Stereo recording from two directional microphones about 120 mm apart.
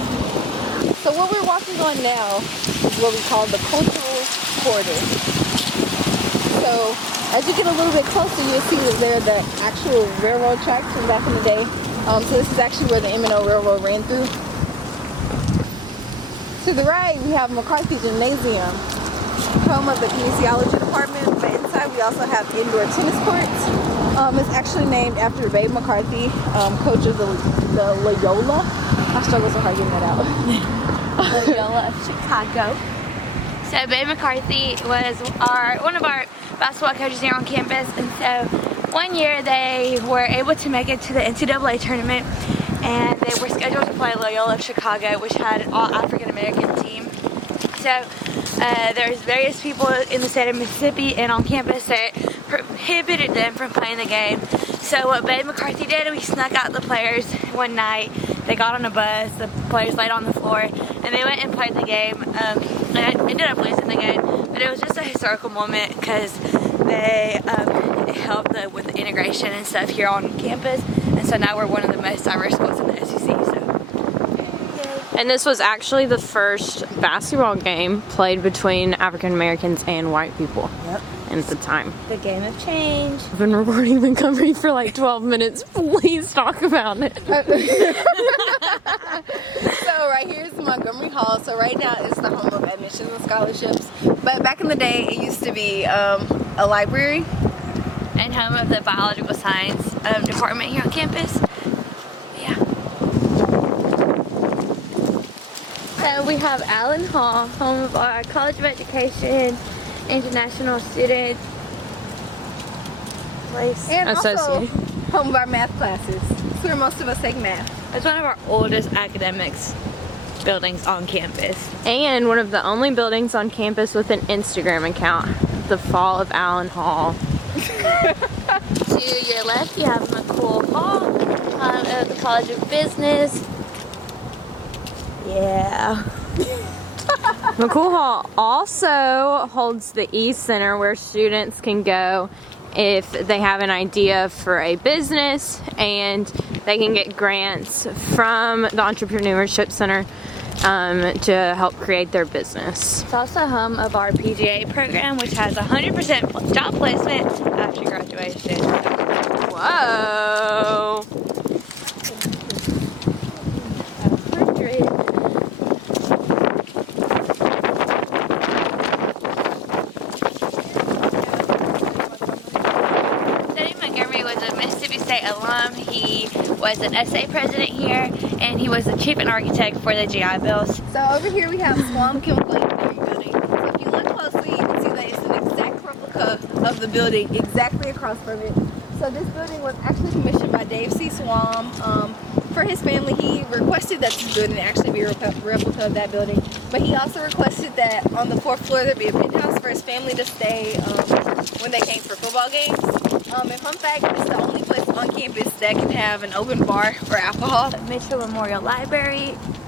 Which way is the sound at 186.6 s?
25° left (ahead or behind).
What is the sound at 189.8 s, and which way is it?
Speech, 30° left (ahead or behind).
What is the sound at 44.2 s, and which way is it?
Speech, 5° left (ahead or behind).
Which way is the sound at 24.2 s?
30° right (ahead or behind).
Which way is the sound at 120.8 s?
45° left (ahead or behind).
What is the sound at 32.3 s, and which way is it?
Speech, 20° right (ahead or behind).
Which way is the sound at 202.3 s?
45° left (ahead or behind).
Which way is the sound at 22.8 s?
40° right (ahead or behind).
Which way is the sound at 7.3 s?
35° right (ahead or behind).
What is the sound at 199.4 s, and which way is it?
Speech, 40° left (ahead or behind).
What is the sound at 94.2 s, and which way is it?
A woman's voice, 25° right (ahead or behind).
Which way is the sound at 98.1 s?
25° left (ahead or behind).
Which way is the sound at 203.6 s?
35° left (ahead or behind).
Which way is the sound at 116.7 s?
35° left (ahead or behind).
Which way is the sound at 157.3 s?
30° left (ahead or behind).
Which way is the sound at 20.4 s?
25° right (ahead or behind).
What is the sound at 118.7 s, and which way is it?
Speech, 30° left (ahead or behind).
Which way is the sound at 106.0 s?
35° left (ahead or behind).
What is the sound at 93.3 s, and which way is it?
Speech, 45° right (ahead or behind).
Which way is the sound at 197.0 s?
30° left (ahead or behind).